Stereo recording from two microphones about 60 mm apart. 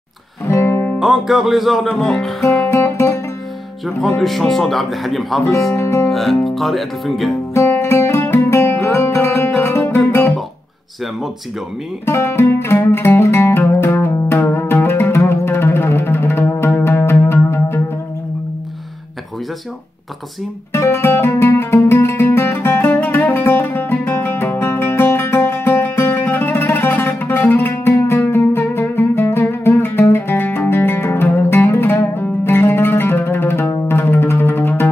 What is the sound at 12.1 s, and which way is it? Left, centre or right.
Music, left.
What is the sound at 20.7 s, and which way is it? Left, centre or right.
Music, left.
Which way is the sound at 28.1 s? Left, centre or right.
Left.